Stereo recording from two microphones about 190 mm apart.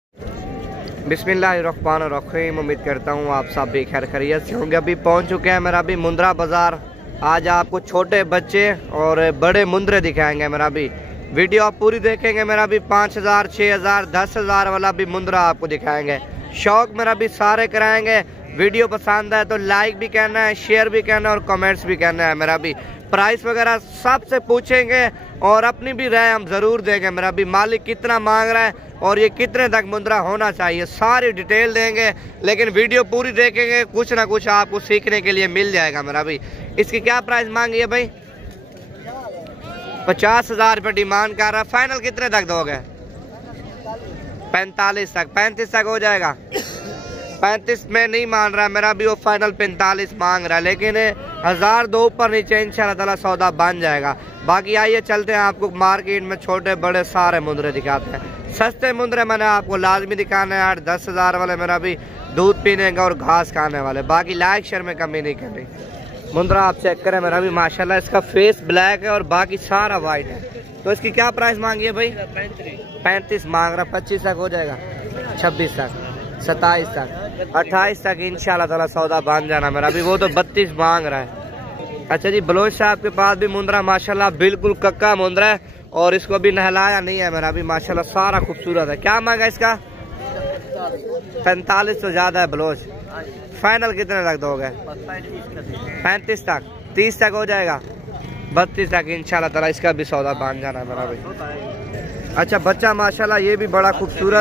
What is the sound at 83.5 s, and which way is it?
Speech, 10° right (ahead or behind).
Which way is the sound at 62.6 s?
5° right (ahead or behind).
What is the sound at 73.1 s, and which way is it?
A man's voice, 10° right (ahead or behind).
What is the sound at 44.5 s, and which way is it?
Speech, 5° left (ahead or behind).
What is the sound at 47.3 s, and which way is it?
A man's voice, 5° left (ahead or behind).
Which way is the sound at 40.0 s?
5° right (ahead or behind).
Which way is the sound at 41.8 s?
Centre (ahead or behind).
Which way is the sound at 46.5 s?
25° left (ahead or behind).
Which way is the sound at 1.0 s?
5° right (ahead or behind).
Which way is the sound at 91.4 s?
15° right (ahead or behind).